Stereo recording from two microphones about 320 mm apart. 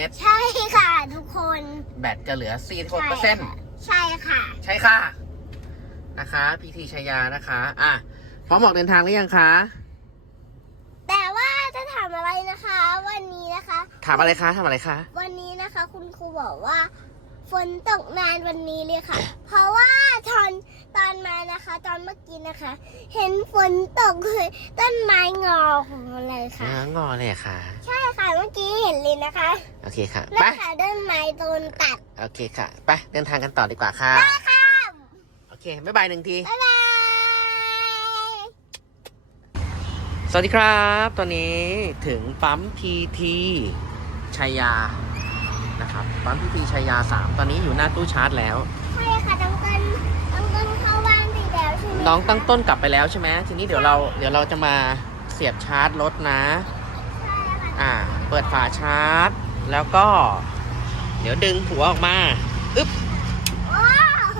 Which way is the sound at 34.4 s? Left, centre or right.
Right.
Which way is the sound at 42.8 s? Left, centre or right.
Centre.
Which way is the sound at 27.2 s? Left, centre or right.
Right.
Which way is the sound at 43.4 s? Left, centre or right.
Centre.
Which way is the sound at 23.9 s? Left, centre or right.
Centre.